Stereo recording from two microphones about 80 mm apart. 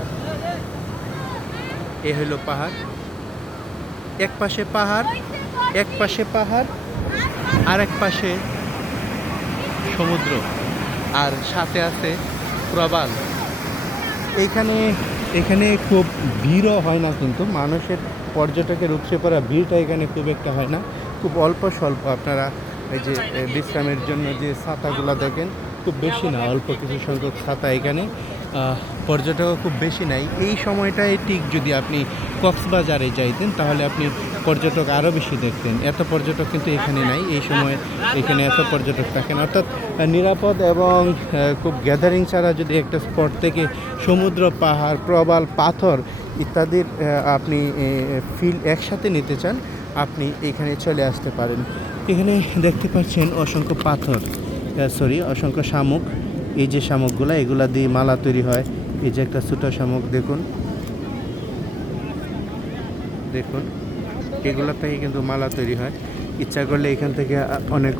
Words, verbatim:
এ হলো পাহাড়, এক পাশে পাহাড়, এক পাশে পাহাড় আর এক পাশে সমুদ্র, আর সাথে আছে প্রবাল। এইখানে এখানে খুব ভিড়ও হয় না, কিন্তু মানুষের পর্যটকের উপচে পড়া ভিড়টা এখানে খুব একটা হয় না, খুব অল্প স্বল্প। আপনারা এই যে বিশ্রামের জন্য যে ছাতাগুলো দেখেন, খুব বেশি না, অল্প কিছু সংখ্যক ছাতা এখানে, পর্যটকও খুব বেশি নাই। এই সময়টায় ঠিক যদি আপনি কক্সবাজারে যাইতেন তাহলে আপনি পর্যটক আরও বেশি দেখতেন। এত পর্যটক কিন্তু এখানে নাই, এই সময় এখানে এত পর্যটক থাকেন। অর্থাৎ নিরাপদ এবং খুব গ্যাদারিং ছাড়া যদি একটা স্পট থেকে সমুদ্র, পাহাড়, প্রবাল, পাথর ইত্যাদির আপনি ফিল একসাথে নিতে চান, আপনি এখানে চলে আসতে পারেন। এখানে দেখতে পাচ্ছেন অসংখ্য পাথর, সরি অসংখ্য শামুক। এই যে শামুকগুলো, এগুলা দিয়ে মালা তৈরি হয়। এই যে একটা ছোটো শামুক দেখুন, দেখুন এগুলো থেকে কিন্তু মালা তৈরি হয়। ইচ্ছা করলে এখান থেকে অনেক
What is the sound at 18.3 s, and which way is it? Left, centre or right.
Speech, left.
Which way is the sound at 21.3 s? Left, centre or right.
Left.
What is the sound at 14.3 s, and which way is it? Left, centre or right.
Speech, left.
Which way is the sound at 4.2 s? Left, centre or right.
Left.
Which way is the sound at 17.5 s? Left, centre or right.
Left.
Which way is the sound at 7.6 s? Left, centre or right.
Centre.